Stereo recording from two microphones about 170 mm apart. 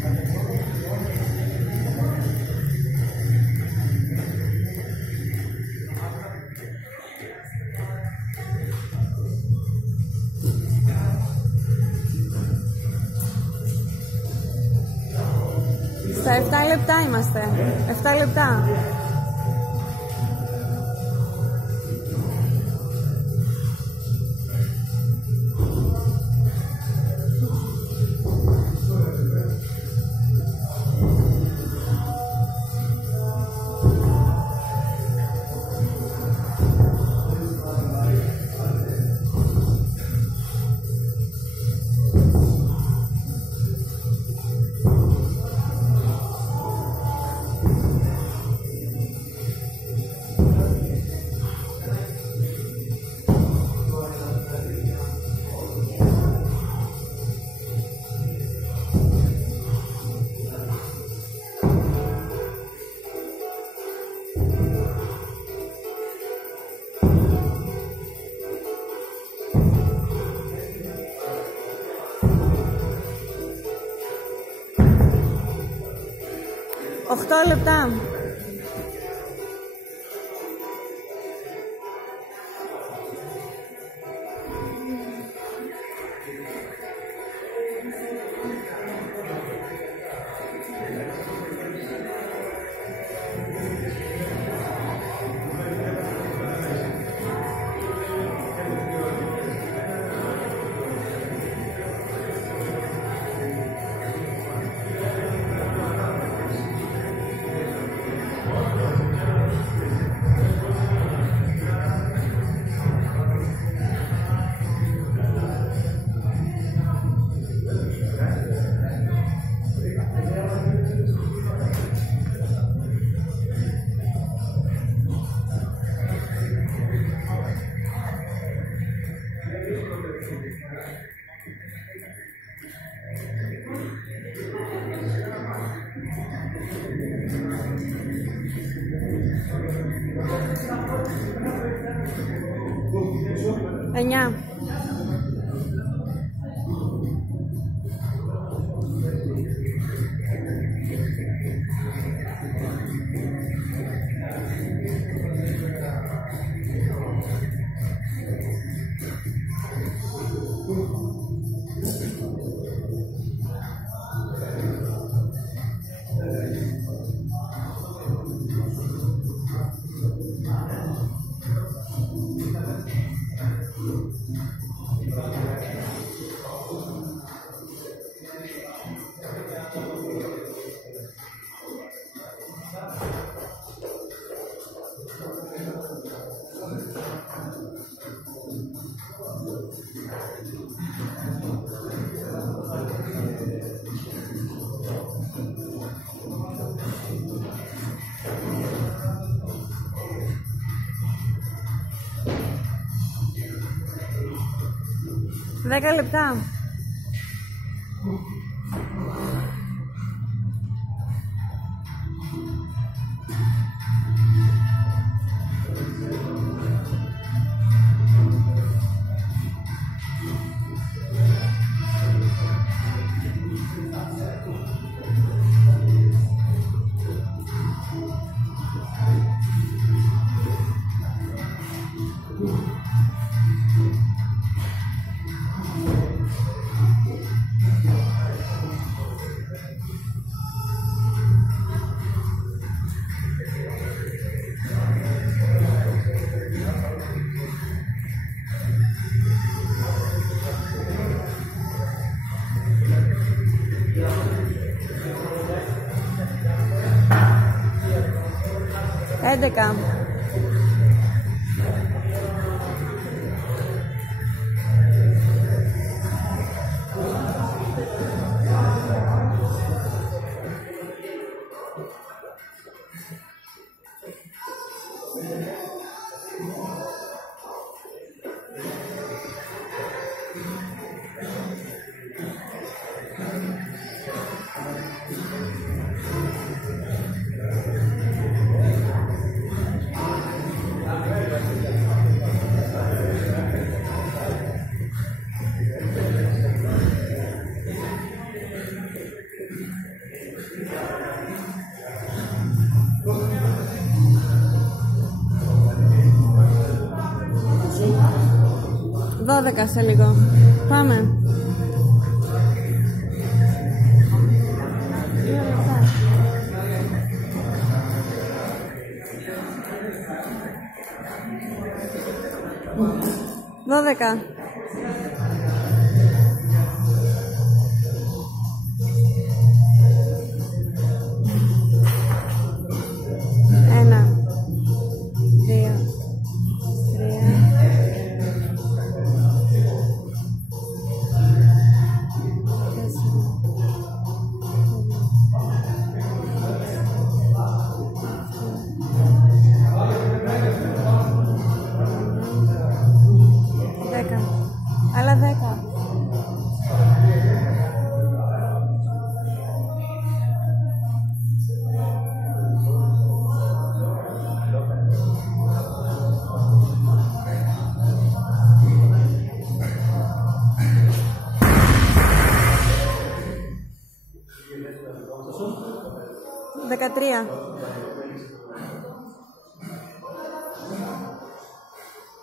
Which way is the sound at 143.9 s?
10° left (ahead or behind).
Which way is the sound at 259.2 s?
20° left (ahead or behind).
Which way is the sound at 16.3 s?
20° left (ahead or behind).